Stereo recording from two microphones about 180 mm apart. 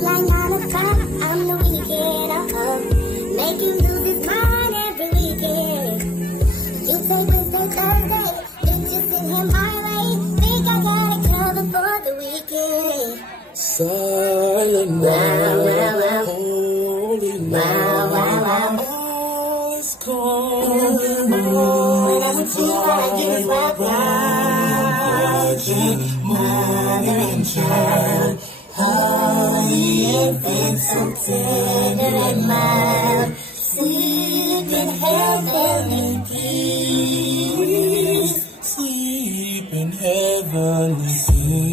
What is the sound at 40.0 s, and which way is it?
Music, 30° right (ahead or behind).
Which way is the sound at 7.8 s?
20° right (ahead or behind).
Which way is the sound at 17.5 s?
30° right (ahead or behind).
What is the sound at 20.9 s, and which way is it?
Music, 30° right (ahead or behind).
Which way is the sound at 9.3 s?
20° right (ahead or behind).